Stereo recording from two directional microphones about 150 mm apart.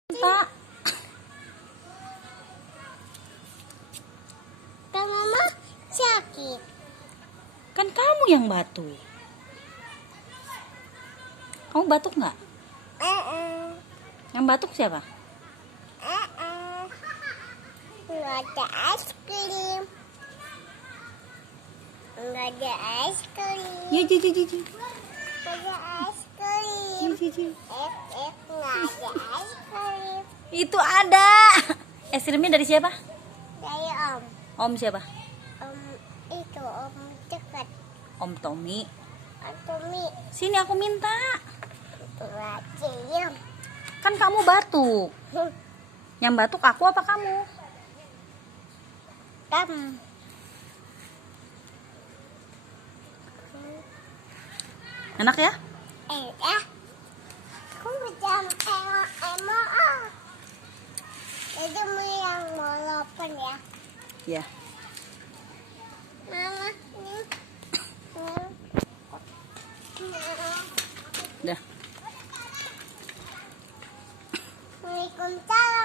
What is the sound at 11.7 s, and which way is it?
A woman's voice, 30° left (ahead or behind).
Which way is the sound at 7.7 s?
35° left (ahead or behind).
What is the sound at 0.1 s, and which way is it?
A child's voice, 20° left (ahead or behind).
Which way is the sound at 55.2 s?
20° left (ahead or behind).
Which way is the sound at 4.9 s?
35° left (ahead or behind).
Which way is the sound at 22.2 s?
10° left (ahead or behind).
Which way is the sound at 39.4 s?
20° left (ahead or behind).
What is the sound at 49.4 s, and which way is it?
A woman's voice, 15° left (ahead or behind).